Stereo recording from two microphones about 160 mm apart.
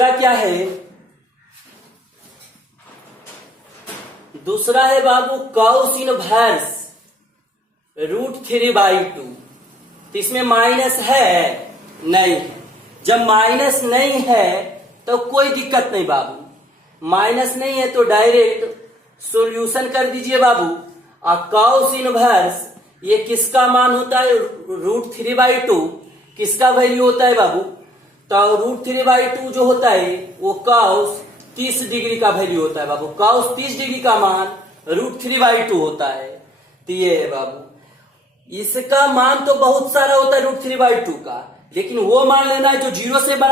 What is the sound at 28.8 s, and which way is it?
A man's voice, 15° right (ahead or behind).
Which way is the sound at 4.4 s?
10° right (ahead or behind).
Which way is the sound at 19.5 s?
10° right (ahead or behind).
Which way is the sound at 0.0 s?
25° right (ahead or behind).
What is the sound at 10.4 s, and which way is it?
A man's voice, 10° right (ahead or behind).